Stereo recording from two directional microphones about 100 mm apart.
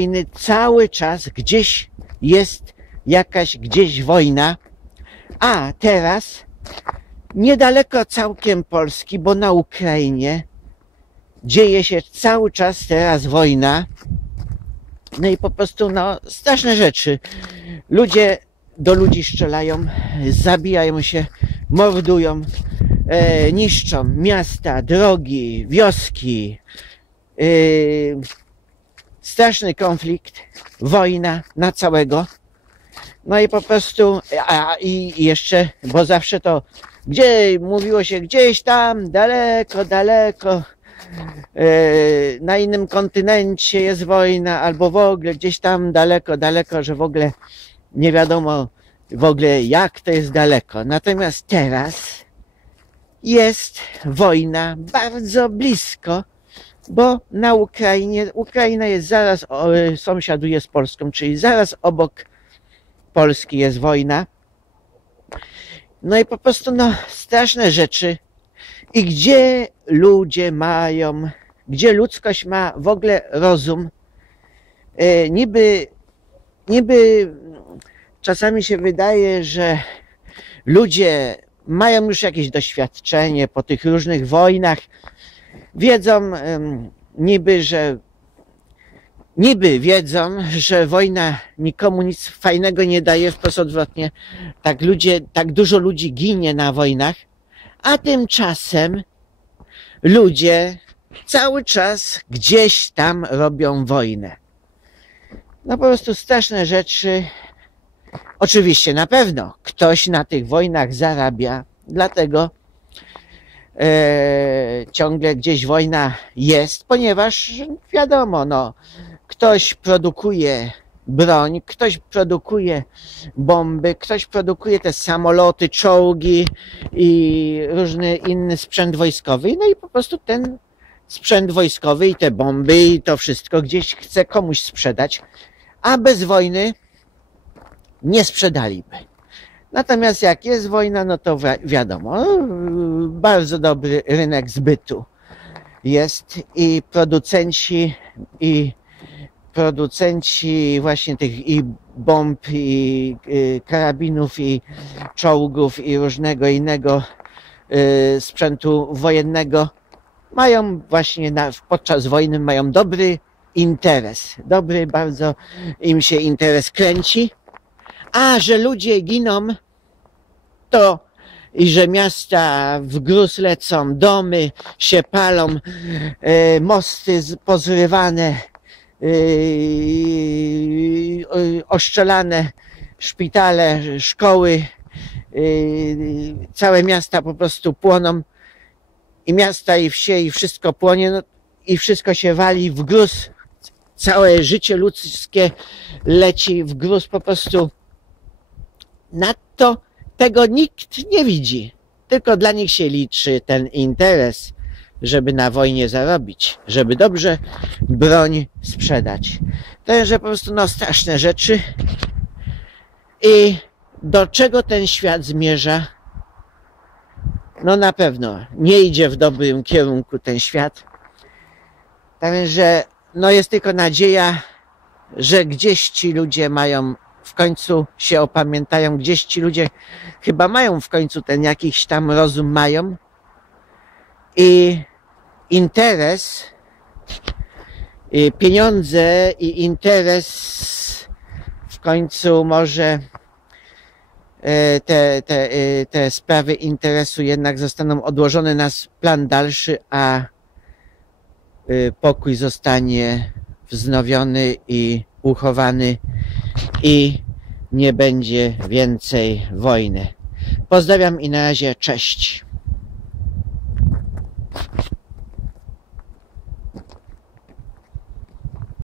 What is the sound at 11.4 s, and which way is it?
Speech, 20° left (ahead or behind).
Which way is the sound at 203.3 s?
45° left (ahead or behind).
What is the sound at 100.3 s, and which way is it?
Speech, 30° left (ahead or behind).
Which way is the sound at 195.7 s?
45° left (ahead or behind).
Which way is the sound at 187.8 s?
25° left (ahead or behind).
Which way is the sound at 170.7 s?
55° left (ahead or behind).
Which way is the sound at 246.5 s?
30° left (ahead or behind).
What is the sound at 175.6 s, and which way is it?
Speech, 25° left (ahead or behind).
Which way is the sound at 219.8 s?
30° left (ahead or behind).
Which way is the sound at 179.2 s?
30° left (ahead or behind).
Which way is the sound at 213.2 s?
55° left (ahead or behind).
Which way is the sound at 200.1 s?
35° left (ahead or behind).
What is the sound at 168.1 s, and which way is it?
Speech, 50° left (ahead or behind).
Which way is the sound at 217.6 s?
50° left (ahead or behind).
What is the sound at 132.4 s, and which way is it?
Speech, 40° left (ahead or behind).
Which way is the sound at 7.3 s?
20° left (ahead or behind).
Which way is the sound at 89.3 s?
25° left (ahead or behind).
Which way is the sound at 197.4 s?
35° left (ahead or behind).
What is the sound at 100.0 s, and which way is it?
Speech, 45° left (ahead or behind).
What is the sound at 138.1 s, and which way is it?
Speech, 30° left (ahead or behind).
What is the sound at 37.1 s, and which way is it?
Speech, 15° left (ahead or behind).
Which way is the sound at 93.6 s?
55° left (ahead or behind).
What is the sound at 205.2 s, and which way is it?
Speech, 50° left (ahead or behind).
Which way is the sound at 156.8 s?
25° left (ahead or behind).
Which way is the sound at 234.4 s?
20° left (ahead or behind).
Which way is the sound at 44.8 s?
25° left (ahead or behind).